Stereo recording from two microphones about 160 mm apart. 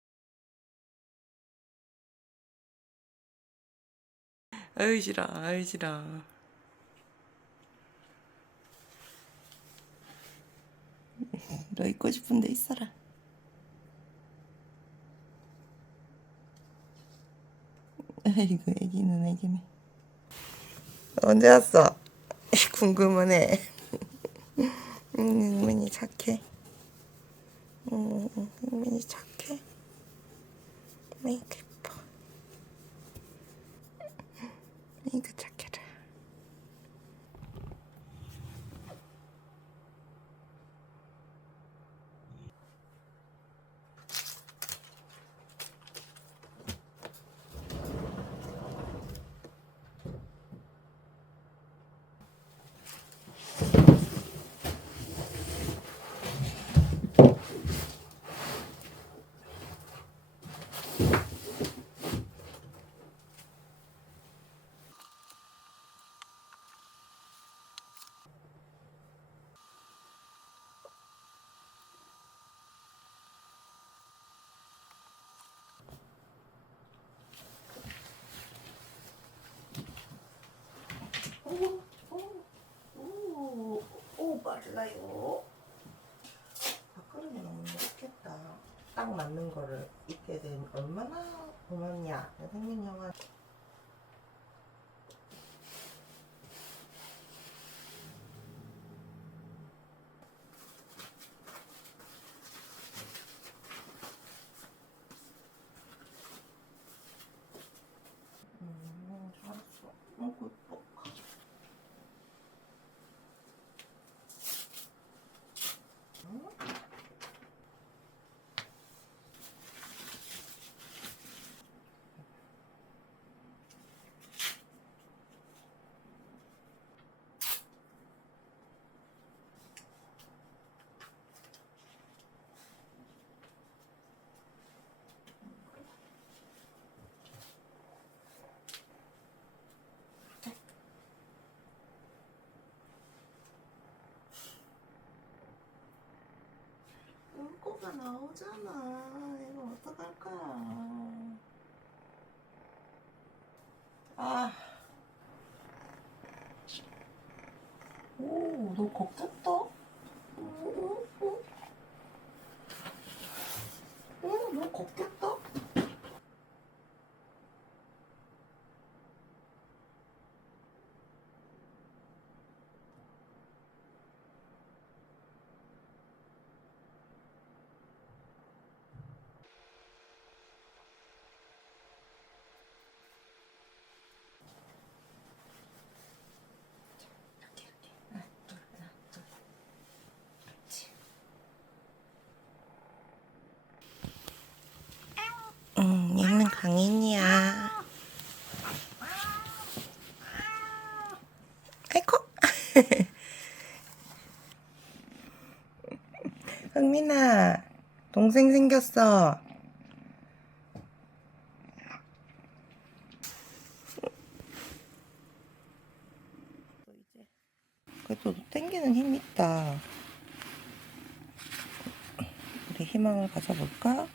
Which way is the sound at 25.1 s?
5° right (ahead or behind).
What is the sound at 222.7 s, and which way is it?
Speech, 10° right (ahead or behind).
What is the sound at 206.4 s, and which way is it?
A woman's voice, 15° left (ahead or behind).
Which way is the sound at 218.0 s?
Centre (ahead or behind).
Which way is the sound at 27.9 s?
5° right (ahead or behind).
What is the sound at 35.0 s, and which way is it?
Whispering, centre (ahead or behind).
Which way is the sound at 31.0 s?
5° right (ahead or behind).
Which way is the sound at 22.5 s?
Centre (ahead or behind).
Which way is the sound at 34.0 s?
5° right (ahead or behind).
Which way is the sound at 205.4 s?
5° left (ahead or behind).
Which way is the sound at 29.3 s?
Centre (ahead or behind).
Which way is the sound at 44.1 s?
20° left (ahead or behind).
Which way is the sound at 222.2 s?
10° right (ahead or behind).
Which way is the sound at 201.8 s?
Centre (ahead or behind).